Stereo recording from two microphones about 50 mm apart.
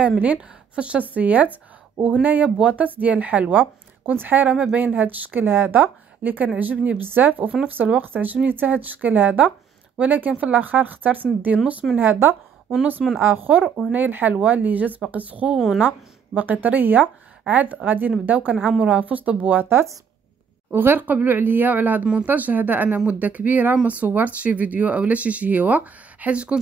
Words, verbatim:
كاملين في الشاصيات. وهنايا بواطات ديال الحلوى، كنت حيره ما بين هذا الشكل هذا اللي كان عجبني بزاف وفي نفس الوقت عجبني حتى هذا الشكل هذا، ولكن في الاخر اخترت ندير نص من هذا ونص من اخر. وهنايا الحلوى اللي جات باقي سخونه باقي طريه، عاد غادي نبداو كنعمروها في وسط بواطات. وغير قبلوا عليا وعلى هذا المونتاج هذا، انا مده كبيره ما صورتش شي فيديو اولا شي شهيوه، حيت كنت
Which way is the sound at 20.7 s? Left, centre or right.
Right.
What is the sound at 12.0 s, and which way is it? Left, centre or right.
A woman's voice, right.